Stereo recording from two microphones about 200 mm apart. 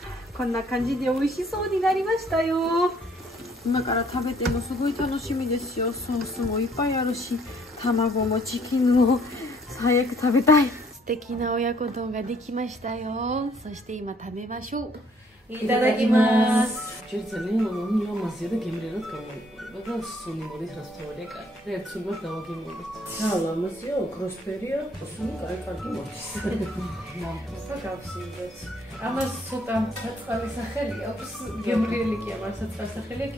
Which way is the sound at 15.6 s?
10° right (ahead or behind).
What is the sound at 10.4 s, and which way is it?
Speech, 15° left (ahead or behind).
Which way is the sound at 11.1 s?
40° right (ahead or behind).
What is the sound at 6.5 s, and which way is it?
Speech, 15° left (ahead or behind).